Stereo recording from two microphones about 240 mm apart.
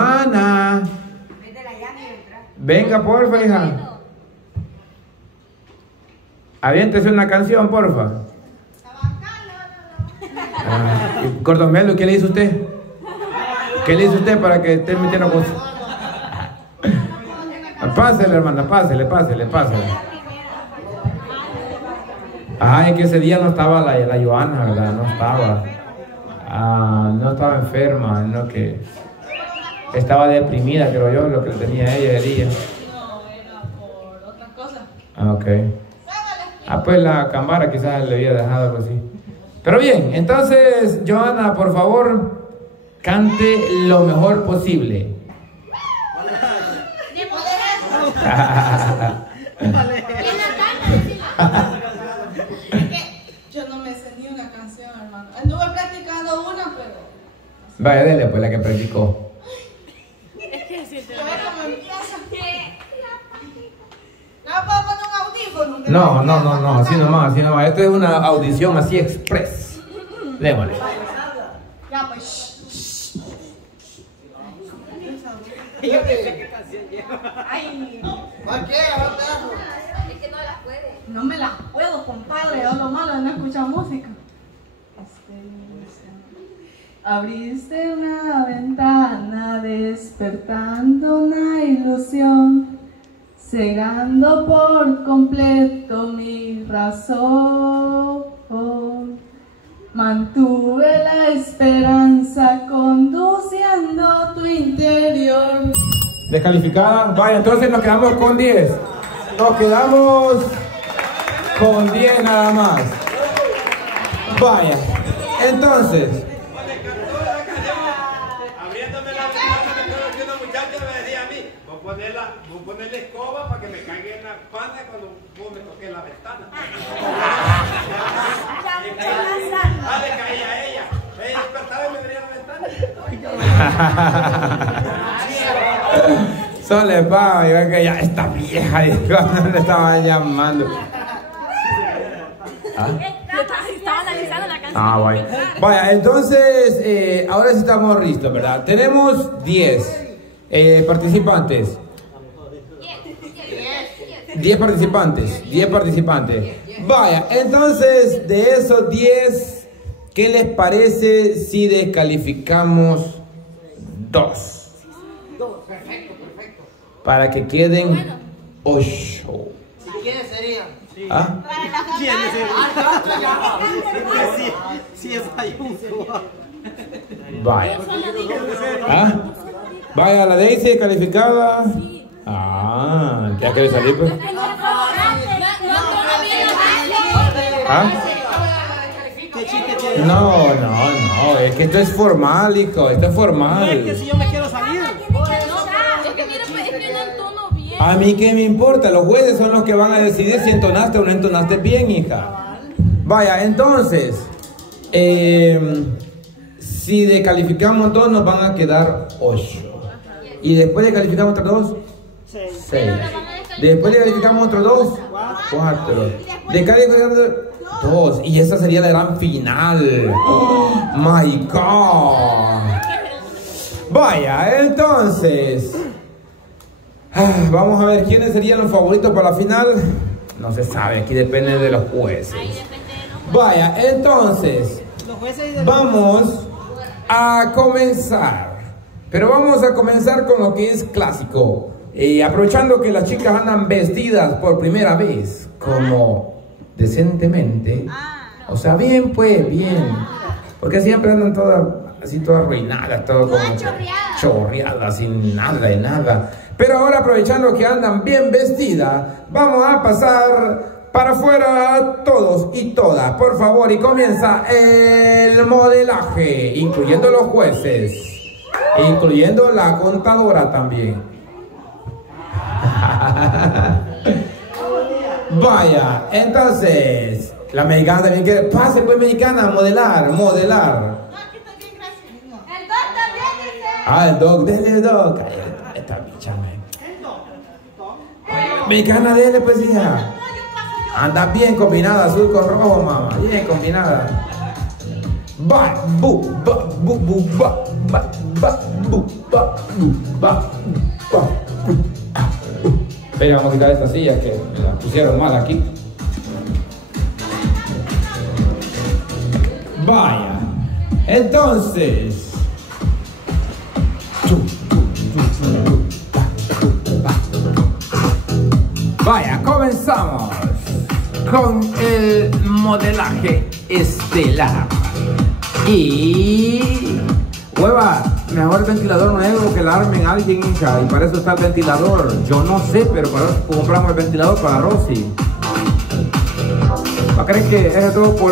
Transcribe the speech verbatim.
Ana. Venga, porfa, hija. Aviéntese una canción, porfa. Ah, Cordomelo, ¿qué le hizo usted? ¿Qué le hizo usted para que esté metiendo cosas? Pásele, hermana, pásele, pásele, pásele. Ay, que ese día no estaba la, la Joana, ¿verdad? No estaba. Ah, no estaba enferma, no que estaba deprimida, creo yo, lo que tenía ella ese día. No, era por otras cosas. Ah, ok. Ah, pues la cámara quizás le había dejado algo así. Pero bien, entonces, Joana, por favor, cante lo mejor posible. Yo no me sé ni una canción, hermano. Anduve practicando una, pero... Vaya, dele pues la que practicó. Es que si te... ¿No puedo poner un audífono? No, no, no, no, así nomás, así nomás. Esto es una audición así express. Démosle. Ya, pues. Yo pensé qué canción lleva. Ay. ¿Por qué? Es que no las puede. No me las puedo, compadre. Yo lo malo es no escuchar música. Abriste una ventana despertando una ilusión, cegando por completo mi razón. Mantuve la esperanza conduciendo tu interior. Descalificada. Vaya, entonces nos quedamos con diez. Nos quedamos con diez nada más. Vaya, entonces. Abriéndome la ventana, me acuerdo que una muchacha me decía a mí, voy a poner la, voy a poner la escoba para que me caiga en la panza cuando vos me toques la ventana. Ah, le caía a ella. Ella despertaba y me abría la ventana. Sole, pa, yo que ya esta vieja, cuando le estaban llamando. ¿Ah? Estaba analizando la canción. Ah, vaya. Vaya, entonces, eh, ahora sí estamos listos, ¿verdad? Tenemos diez eh, participantes. diez participantes. diez participantes. Vaya, entonces, de esos diez, ¿qué les parece si descalificamos dos? Perfecto, perfecto. Para que queden ocho. Si quieren serían. ¿Ah? ¿Quiénes serían? Si es ayuno. Vaya. ¿Ah? Vaya, la Daisy calificada. Ah, ya quiere salir, pues. ¿Ah? No, no, no, es que esto es formal, hijo, esto es formal. No, es que si yo me quiero salir. Es que mira, pues, es que no entono bien. A mí qué me importa, los jueces son los que van a decidir si entonaste o no entonaste bien, hija. Vaya, entonces, eh, si decalificamos dos nos van a quedar ocho. Y después de calificamos otros dos, seis. seis. Después de calificamos otros dos, cuatro. De calificamos dos. Y esa sería la gran final. Oh, my God. Vaya, entonces. Ah, vamos a ver quiénes serían los favoritos para la final. No se sabe, aquí depende de los jueces. Vaya, entonces. Vamos a comenzar. Pero vamos a comenzar con lo que es clásico. Eh, aprovechando que las chicas andan vestidas por primera vez como decentemente. O sea, bien pues, bien. Porque siempre andan todas así, todas arruinadas, todo como chorreadas, sin nada de nada. Pero ahora, aprovechando que andan bien vestidas, vamos a pasar para afuera todos y todas, por favor. Y comienza el modelaje, incluyendo los jueces, incluyendo la contadora también. Vaya, entonces la mexicana también quiere. Pase pues, mexicana, modelar, modelar. No, aquí está bien, gracias. El doc también dice. Ah, el doc, dele el doc. Esta bicha, me. Mexicana, dele pues, hija. Anda bien combinada, azul con rojo, mamá. Bien combinada. Ba, bu, ba, bu, bu, ba, ba, ba, bu, ba, bu, ba, ba. Pero vamos a quitar esta silla que me la pusieron mal aquí. Vaya. Entonces. Vaya, comenzamos con el modelaje estelar. Y... Hueva, mejor el ventilador negro que la armen alguien, hija. Y para eso está el ventilador. Yo no sé, pero para eso compramos el ventilador para Rosy. ¿No crees que es todo por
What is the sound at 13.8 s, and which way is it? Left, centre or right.
A man's voice, centre.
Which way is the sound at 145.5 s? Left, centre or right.
Centre.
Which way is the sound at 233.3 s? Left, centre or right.
Centre.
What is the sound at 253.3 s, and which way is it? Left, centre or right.
A child's voice, centre.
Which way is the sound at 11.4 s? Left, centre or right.
Centre.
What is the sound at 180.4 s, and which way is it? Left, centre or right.
Speech, centre.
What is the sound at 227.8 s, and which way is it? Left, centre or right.
A man's voice, left.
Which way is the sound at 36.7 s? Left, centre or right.
Centre.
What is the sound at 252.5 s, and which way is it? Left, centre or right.
A man's voice, centre.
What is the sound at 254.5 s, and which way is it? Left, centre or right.
A man's voice, centre.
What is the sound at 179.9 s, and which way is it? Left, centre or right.
Speech, left.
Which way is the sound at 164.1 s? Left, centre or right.
Centre.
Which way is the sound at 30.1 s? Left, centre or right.
Centre.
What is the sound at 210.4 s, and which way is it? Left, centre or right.
A man's voice, centre.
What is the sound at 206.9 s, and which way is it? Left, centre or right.
A man's voice, centre.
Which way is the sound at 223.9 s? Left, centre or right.
Centre.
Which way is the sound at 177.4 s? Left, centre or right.
Centre.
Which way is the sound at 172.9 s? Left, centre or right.
Centre.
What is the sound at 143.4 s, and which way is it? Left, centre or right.
Chatter, centre.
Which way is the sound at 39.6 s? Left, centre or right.
Centre.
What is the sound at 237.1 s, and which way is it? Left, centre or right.
A man's voice, centre.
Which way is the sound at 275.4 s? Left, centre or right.
Centre.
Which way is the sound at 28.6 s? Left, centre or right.
Centre.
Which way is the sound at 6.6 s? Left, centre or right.
Centre.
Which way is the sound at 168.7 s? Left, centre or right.
Left.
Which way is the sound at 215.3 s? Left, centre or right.
Centre.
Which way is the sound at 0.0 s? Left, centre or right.
Centre.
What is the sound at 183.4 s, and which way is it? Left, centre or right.
A man's voice, left.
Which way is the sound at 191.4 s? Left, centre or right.
Centre.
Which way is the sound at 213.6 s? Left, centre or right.
Centre.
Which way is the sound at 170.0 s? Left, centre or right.
Right.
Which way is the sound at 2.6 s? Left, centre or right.
Centre.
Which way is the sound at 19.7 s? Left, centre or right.
Left.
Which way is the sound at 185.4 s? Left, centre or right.
Left.